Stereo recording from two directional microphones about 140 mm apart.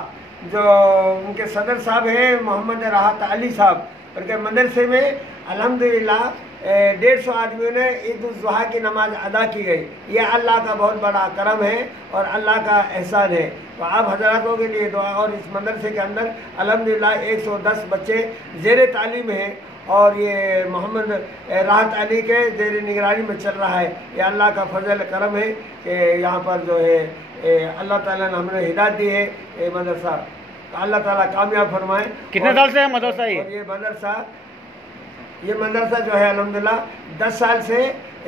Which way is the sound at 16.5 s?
20° right (ahead or behind).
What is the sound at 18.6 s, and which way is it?
Speech, 20° right (ahead or behind).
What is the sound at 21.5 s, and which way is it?
A man's voice, 20° right (ahead or behind).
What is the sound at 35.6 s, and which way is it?
A man's voice, 25° right (ahead or behind).